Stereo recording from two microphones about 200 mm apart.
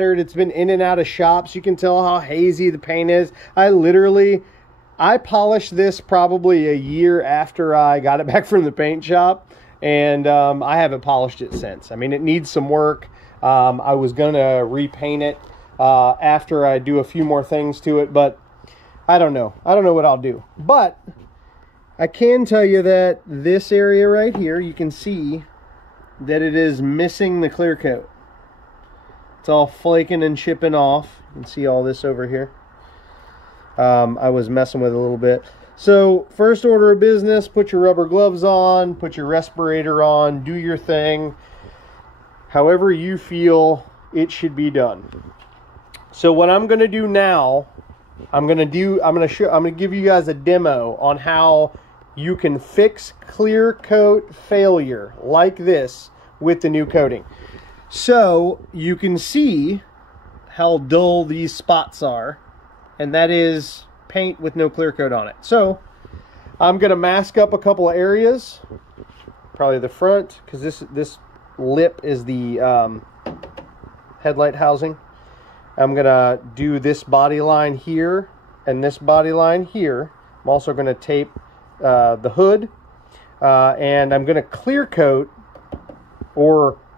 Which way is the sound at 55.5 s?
15° left (ahead or behind).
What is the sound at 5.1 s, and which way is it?
Speech, centre (ahead or behind).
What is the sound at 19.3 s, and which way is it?
Speech, 30° left (ahead or behind).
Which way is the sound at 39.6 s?
35° left (ahead or behind).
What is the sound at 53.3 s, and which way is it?
Speech, 40° left (ahead or behind).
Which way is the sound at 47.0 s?
40° left (ahead or behind).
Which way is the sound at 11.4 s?
10° left (ahead or behind).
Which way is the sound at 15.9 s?
30° left (ahead or behind).